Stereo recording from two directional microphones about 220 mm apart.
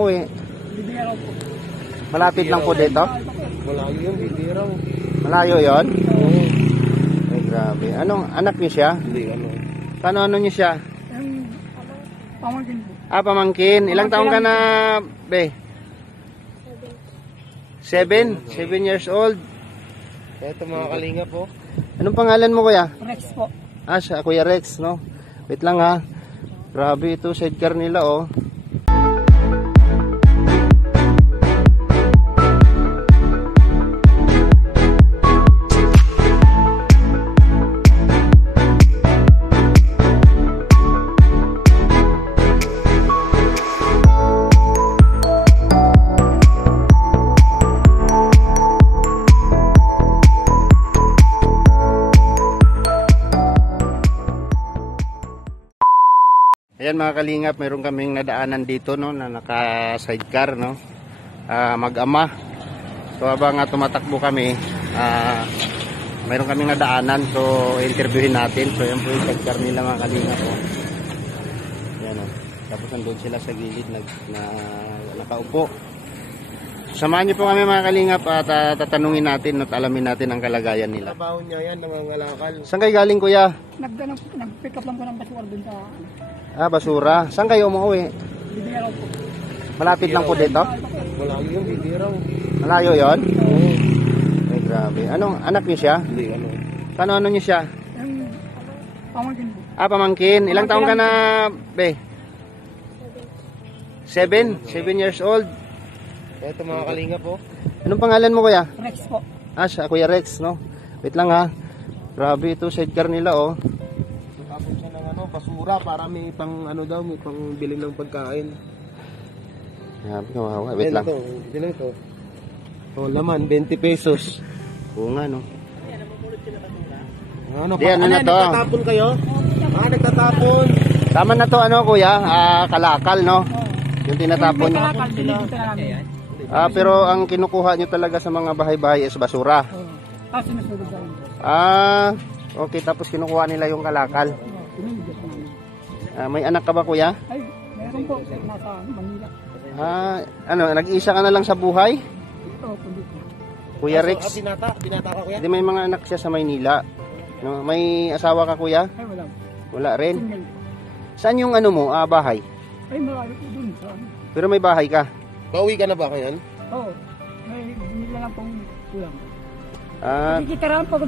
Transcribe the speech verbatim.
Uwi. Bibiraw po. Malapit lang po dito? Malayo yun, Bibiraw. Malayo yun? Oo. Ay, grabe. Anong anak niyo siya? Hindi, ano. Paano ano niyo siya? Um, pamangkin po. Ah, pamangkin. Ilang taong ka na, be? Seven? Seven years old. Ito mga kalinga po. Anong pangalan mo, kuya? Rex po. Ah, siya, Kuya Rex, no? Wait lang ha. Grabe ito, sidecar nila, oh. Ayan mga kalingap, mayroon kaming nadaanan dito, no, na naka sidecar, no, uh, mag-ama. So habang uh, tumatakbo kami, uh, mayroon kaming nadaanan, so interviewin natin. So yan po yung sidecar nila mga kalingap, oh. Ayan, oh. Tapos nandun sila sa gilid nag, na, nakaupo. Samahan niyo po kami mga kalingap at uh, tatanungin natin at alamin natin ang kalagayan nila. Trabaho niya yan, nangangalakal. Saan kayo galing, kuya? Nag-pick up lang po ng basura dun sa... Ah, basura. Saan kayo umuwi? Bibiraw po. Malapit lang po dito? Malayo yun, Bibiraw. Malayo yun? Oo. Ay, grabe. Anong anak niyo siya? Hindi, ano. Paano ano niyo siya? Um, pamangkin po. Ah, pamangkin. Ilang taong ka na, be? Seven? Seven years old? Ito mga kalinga po. Anong pangalan mo, kuya? Rex po. Ah, siya, Kuya Rex, no? Wait lang ha. Grabe ito, sidecar nila, oh. Tapos siya ng ano, basura para may pang ano daw, may pang bilhin ng pagkain. Grabe, kawawa. Wait lang. Ito, ito lang ito. Oh, laman, twenty pesos. Oo nga, no? Ano, pa, ano, ano na to? Nagtatapon kayo? Ah, nagtatapon. Tama na to, ano, kuya? Ah, kalakal, no? Yung tinatapon. Ah, pero ang kinukuha nyo talaga sa mga bahay-bahay is basura. Ah, sinusunod tayo. Ah, okay. Tapos kinukuha nila yung kalakal. Ah, may anak ka ba, kuya? Ay, meron po. Nasa Manila. Ah, ano, nag-iisa ka na lang sa buhay? Oo, Kuya Rex. Ah, binata, binata ka, kuya? Hindi, may mga anak siya sa Maynila. No, may asawa ka, kuya? Ay, wala. Wala rin. Saan yung ano mo, ah, bahay? Ay, marami po dun. Pero may bahay ka? Pauwi ka na ba kayan? Oo. May binila lang pong kulang. Ah. Nakikita rin po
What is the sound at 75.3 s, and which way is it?
Speech, 30° left (ahead or behind).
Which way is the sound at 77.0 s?
Centre (ahead or behind).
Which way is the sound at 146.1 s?
Centre (ahead or behind).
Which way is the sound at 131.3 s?
10° right (ahead or behind).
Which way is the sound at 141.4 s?
5° right (ahead or behind).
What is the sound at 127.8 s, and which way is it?
Speech, centre (ahead or behind).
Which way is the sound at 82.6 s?
Centre (ahead or behind).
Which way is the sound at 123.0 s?
30° right (ahead or behind).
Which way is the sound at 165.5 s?
40° right (ahead or behind).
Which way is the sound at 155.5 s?
5° right (ahead or behind).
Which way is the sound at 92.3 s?
45° right (ahead or behind).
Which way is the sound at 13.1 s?
5° right (ahead or behind).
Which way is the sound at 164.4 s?
5° right (ahead or behind).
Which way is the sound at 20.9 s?
40° right (ahead or behind).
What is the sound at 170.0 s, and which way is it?
Speech, centre (ahead or behind).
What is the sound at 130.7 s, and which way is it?
Vehicle, centre (ahead or behind).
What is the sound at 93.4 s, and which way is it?
Speech, 30° right (ahead or behind).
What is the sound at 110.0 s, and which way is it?
Speech, 10° left (ahead or behind).